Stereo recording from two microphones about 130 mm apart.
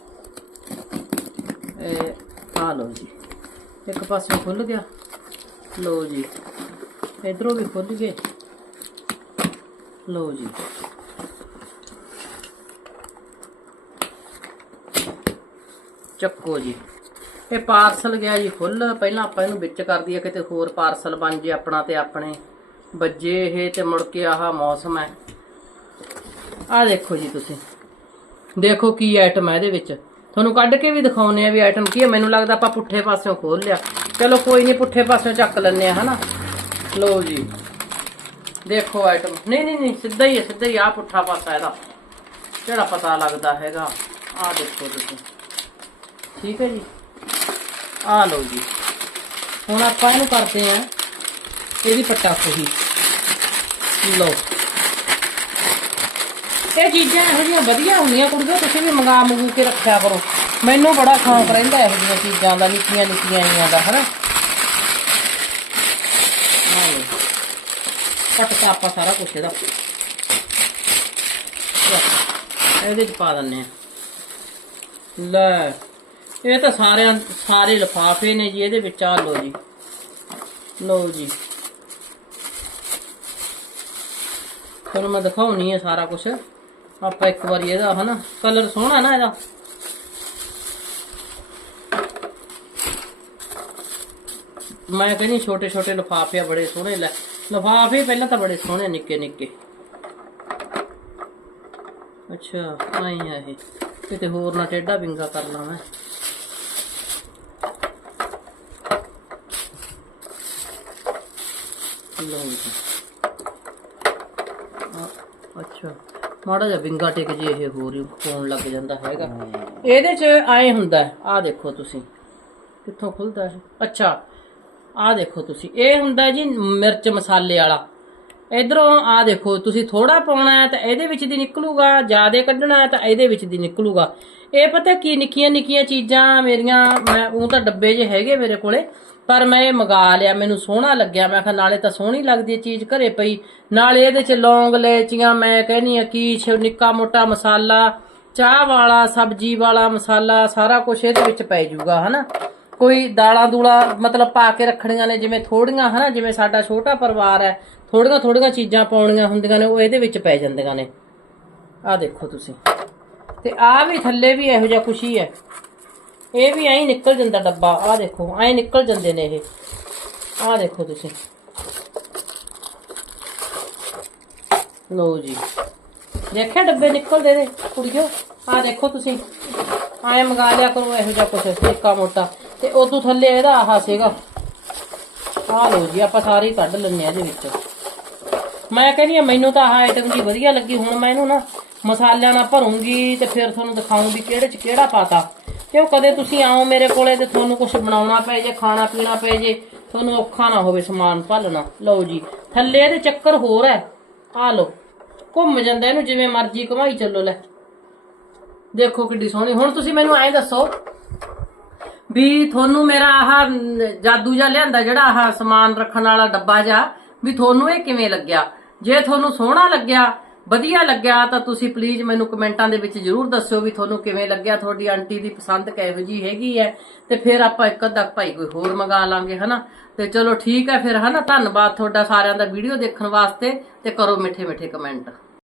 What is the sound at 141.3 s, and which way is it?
A woman's voice, 40° right (ahead or behind).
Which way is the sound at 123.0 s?
25° right (ahead or behind).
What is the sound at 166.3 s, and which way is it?
Speech, 50° right (ahead or behind).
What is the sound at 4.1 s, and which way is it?
Speech, 25° right (ahead or behind).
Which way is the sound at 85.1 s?
40° right (ahead or behind).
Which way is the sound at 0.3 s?
Centre (ahead or behind).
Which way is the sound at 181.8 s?
35° right (ahead or behind).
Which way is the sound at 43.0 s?
10° right (ahead or behind).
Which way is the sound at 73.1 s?
50° right (ahead or behind).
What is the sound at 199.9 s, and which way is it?
A woman's voice, 55° right (ahead or behind).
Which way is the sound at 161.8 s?
35° right (ahead or behind).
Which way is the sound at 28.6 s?
30° right (ahead or behind).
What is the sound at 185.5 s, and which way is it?
Speech, 45° right (ahead or behind).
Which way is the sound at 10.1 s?
30° right (ahead or behind).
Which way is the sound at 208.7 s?
40° right (ahead or behind).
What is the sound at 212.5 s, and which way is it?
Speech, 15° right (ahead or behind).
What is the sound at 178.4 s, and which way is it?
Speech, 25° right (ahead or behind).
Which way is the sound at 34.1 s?
20° right (ahead or behind).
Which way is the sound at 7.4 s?
30° right (ahead or behind).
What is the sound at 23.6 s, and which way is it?
Speech, 10° right (ahead or behind).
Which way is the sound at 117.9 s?
40° right (ahead or behind).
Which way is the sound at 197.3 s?
55° right (ahead or behind).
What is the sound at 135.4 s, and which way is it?
Speech, 50° right (ahead or behind).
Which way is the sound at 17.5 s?
20° right (ahead or behind).